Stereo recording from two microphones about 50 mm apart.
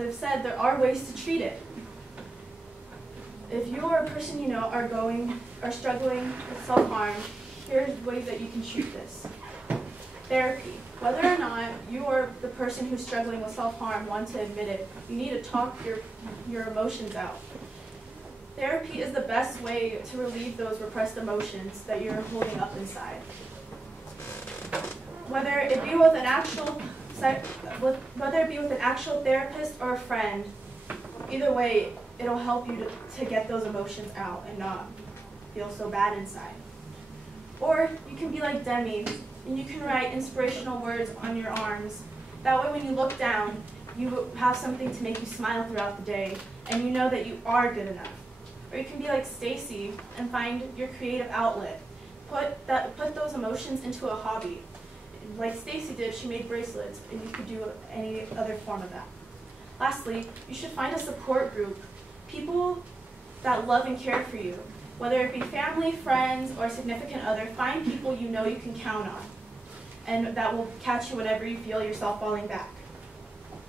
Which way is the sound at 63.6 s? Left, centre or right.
Centre.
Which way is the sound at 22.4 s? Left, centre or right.
Left.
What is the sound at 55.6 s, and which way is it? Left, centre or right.
A woman's voice, centre.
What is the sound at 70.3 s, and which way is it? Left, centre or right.
A woman's voice, centre.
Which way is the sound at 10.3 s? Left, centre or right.
Centre.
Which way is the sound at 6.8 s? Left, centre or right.
Centre.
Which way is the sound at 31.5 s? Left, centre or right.
Centre.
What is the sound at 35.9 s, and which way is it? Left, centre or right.
A woman's voice, centre.